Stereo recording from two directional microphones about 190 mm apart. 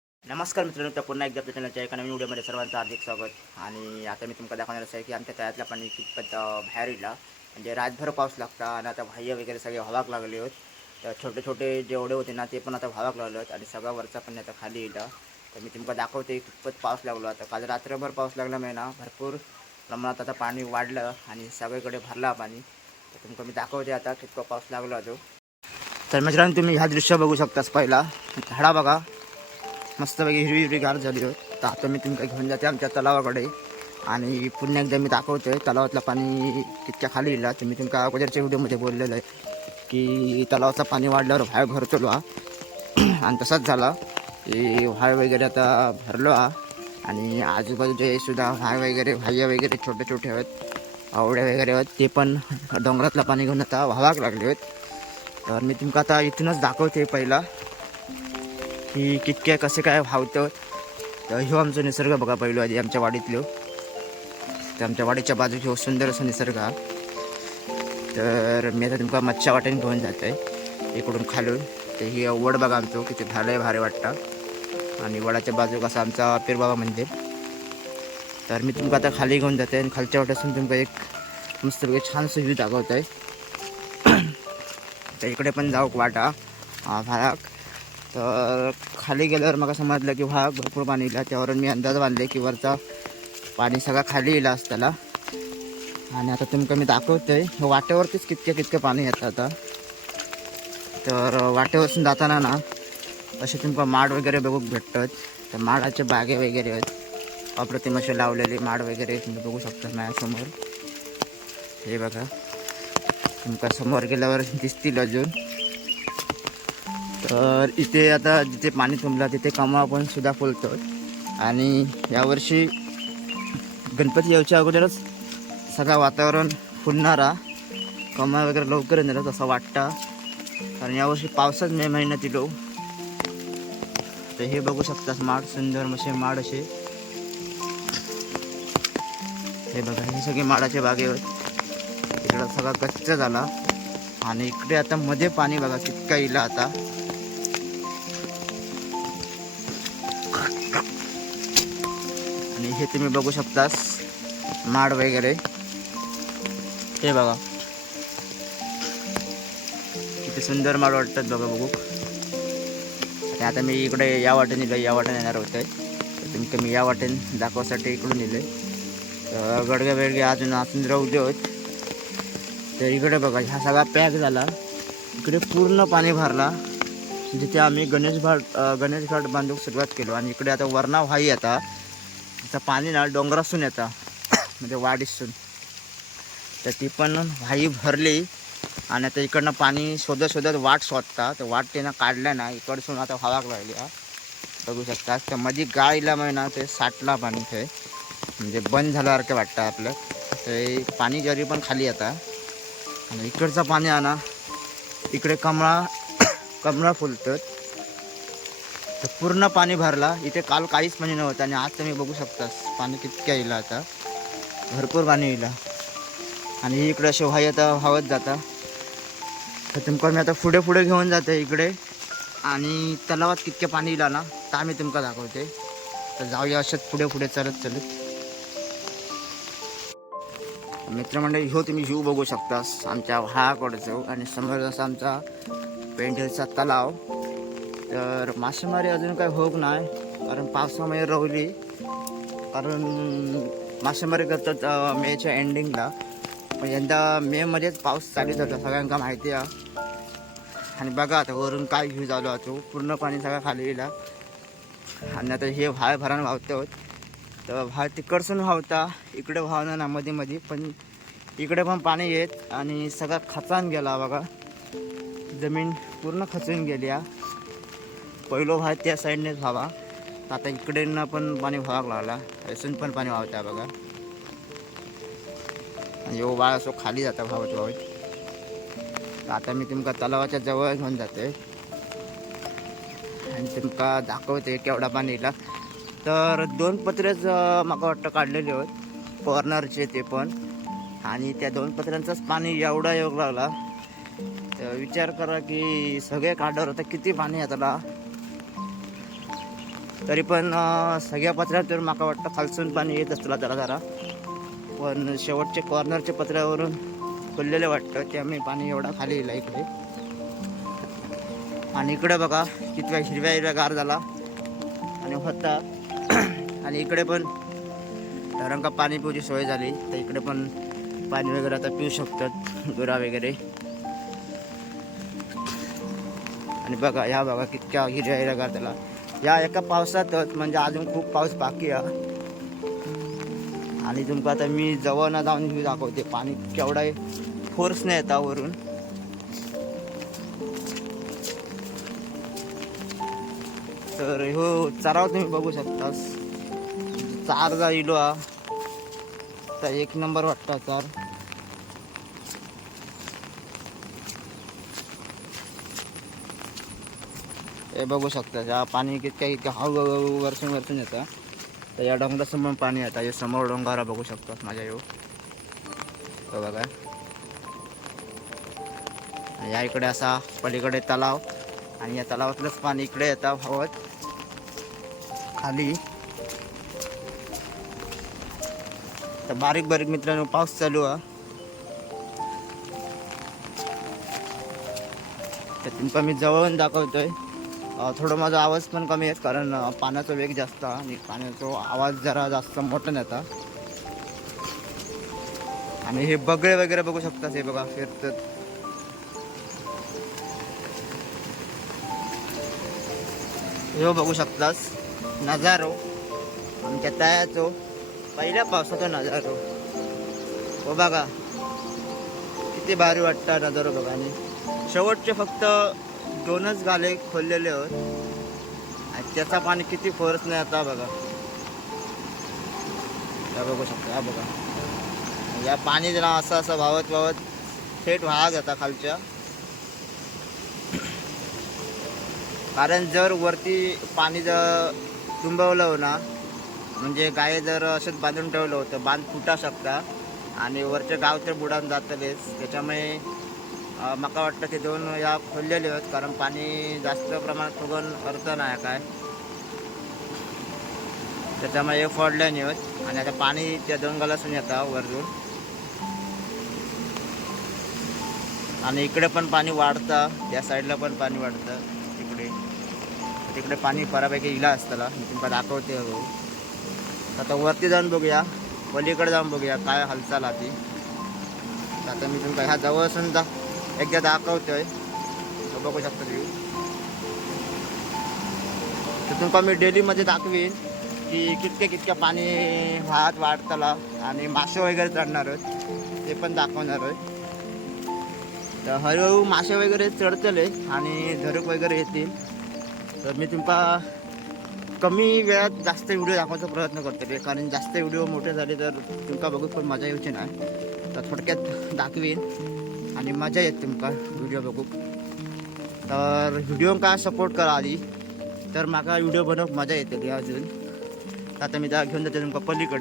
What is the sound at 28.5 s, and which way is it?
Speech, 10° right (ahead or behind).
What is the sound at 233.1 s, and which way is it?
Speech, 10° right (ahead or behind).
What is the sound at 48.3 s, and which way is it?
Speech, 10° right (ahead or behind).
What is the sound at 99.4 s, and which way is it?
Speech, 25° right (ahead or behind).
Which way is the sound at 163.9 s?
Centre (ahead or behind).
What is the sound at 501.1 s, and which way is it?
A man's voice, 25° right (ahead or behind).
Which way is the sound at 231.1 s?
20° right (ahead or behind).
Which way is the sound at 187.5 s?
Centre (ahead or behind).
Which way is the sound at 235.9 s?
10° right (ahead or behind).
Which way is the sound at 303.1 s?
10° right (ahead or behind).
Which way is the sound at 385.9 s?
15° right (ahead or behind).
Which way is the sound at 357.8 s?
25° right (ahead or behind).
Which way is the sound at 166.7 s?
10° right (ahead or behind).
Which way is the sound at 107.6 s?
10° right (ahead or behind).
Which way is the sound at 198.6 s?
5° right (ahead or behind).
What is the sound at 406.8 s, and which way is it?
Speech, 15° right (ahead or behind).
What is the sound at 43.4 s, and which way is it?
Speech, 15° right (ahead or behind).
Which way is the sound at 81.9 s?
25° right (ahead or behind).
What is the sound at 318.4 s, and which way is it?
Speech, 5° right (ahead or behind).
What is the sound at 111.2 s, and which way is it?
Music, 20° right (ahead or behind).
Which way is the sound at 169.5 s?
15° right (ahead or behind).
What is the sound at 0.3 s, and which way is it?
Speech, centre (ahead or behind).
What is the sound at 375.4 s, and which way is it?
Speech, 15° right (ahead or behind).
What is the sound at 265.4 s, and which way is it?
Speech, 5° right (ahead or behind).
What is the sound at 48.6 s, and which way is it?
Speech, 20° right (ahead or behind).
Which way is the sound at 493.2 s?
25° right (ahead or behind).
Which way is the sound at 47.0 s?
20° right (ahead or behind).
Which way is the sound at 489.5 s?
25° right (ahead or behind).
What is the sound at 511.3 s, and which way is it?
A man's voice, 5° right (ahead or behind).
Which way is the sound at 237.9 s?
15° right (ahead or behind).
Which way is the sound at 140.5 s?
25° left (ahead or behind).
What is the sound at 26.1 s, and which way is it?
Speech, centre (ahead or behind).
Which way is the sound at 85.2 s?
5° right (ahead or behind).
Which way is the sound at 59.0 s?
10° right (ahead or behind).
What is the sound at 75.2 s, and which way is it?
Speech, centre (ahead or behind).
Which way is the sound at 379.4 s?
5° right (ahead or behind).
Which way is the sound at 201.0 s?
5° right (ahead or behind).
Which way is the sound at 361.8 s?
25° right (ahead or behind).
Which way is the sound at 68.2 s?
15° right (ahead or behind).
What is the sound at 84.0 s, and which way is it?
Music, 30° right (ahead or behind).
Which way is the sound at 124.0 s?
30° right (ahead or behind).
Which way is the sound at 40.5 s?
15° right (ahead or behind).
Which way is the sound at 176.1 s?
10° right (ahead or behind).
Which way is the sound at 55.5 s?
20° right (ahead or behind).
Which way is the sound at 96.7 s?
30° right (ahead or behind).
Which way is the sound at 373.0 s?
Centre (ahead or behind).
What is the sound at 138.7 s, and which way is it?
Music, 25° right (ahead or behind).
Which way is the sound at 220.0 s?
10° right (ahead or behind).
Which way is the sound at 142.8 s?
15° right (ahead or behind).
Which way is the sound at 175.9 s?
20° right (ahead or behind).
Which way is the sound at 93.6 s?
20° right (ahead or behind).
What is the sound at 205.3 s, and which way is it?
Speech, 10° right (ahead or behind).